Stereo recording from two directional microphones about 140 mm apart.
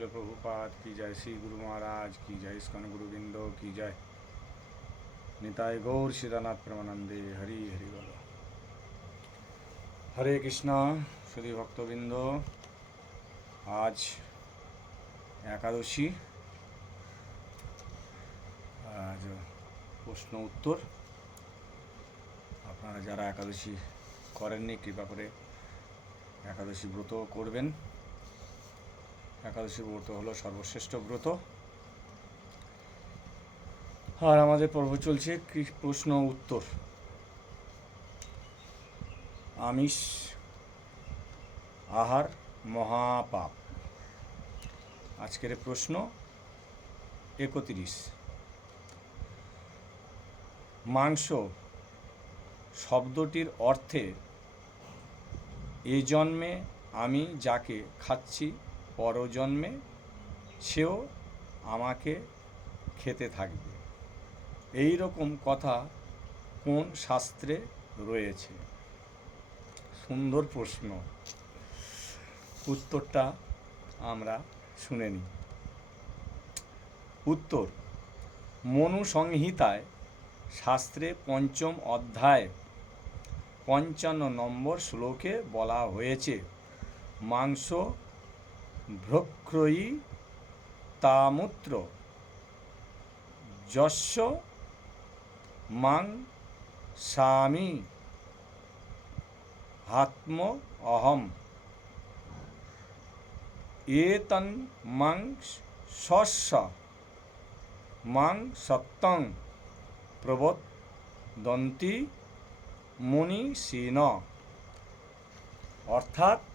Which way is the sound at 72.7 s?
5° right (ahead or behind).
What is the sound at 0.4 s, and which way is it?
Speech, 5° right (ahead or behind).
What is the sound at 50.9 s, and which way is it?
Speech, 5° right (ahead or behind).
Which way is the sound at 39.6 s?
15° right (ahead or behind).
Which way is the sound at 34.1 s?
10° right (ahead or behind).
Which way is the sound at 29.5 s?
Centre (ahead or behind).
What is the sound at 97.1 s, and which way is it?
Speech, centre (ahead or behind).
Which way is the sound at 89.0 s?
Centre (ahead or behind).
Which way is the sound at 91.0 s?
Centre (ahead or behind).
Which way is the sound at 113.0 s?
Centre (ahead or behind).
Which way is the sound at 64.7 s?
5° right (ahead or behind).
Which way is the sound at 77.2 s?
5° right (ahead or behind).